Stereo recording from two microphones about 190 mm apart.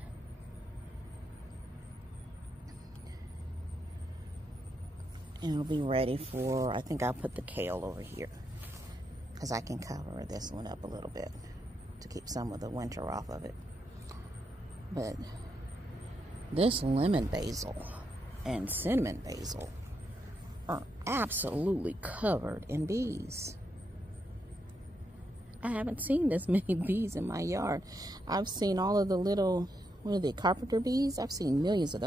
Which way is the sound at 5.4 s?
25° right (ahead or behind).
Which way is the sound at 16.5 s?
30° right (ahead or behind).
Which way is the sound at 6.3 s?
15° right (ahead or behind).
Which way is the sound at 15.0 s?
15° right (ahead or behind).